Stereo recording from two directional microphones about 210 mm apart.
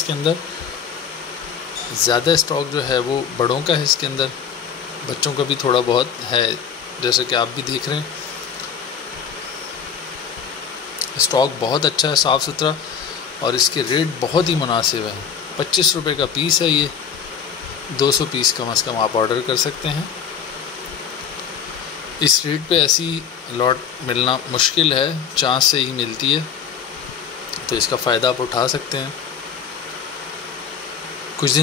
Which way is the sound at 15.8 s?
25° left (ahead or behind).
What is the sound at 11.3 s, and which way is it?
Speech, 20° left (ahead or behind).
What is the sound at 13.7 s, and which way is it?
Speech, 20° left (ahead or behind).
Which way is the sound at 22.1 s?
20° left (ahead or behind).